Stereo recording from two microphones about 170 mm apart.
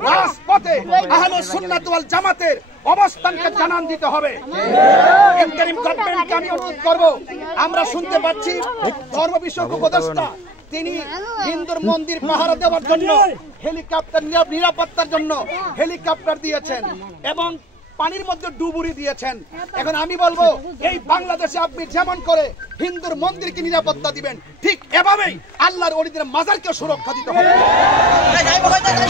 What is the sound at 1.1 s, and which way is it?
A man's voice, 20° left (ahead or behind).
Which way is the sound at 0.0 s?
15° left (ahead or behind).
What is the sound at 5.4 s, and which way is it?
A man's voice, 15° left (ahead or behind).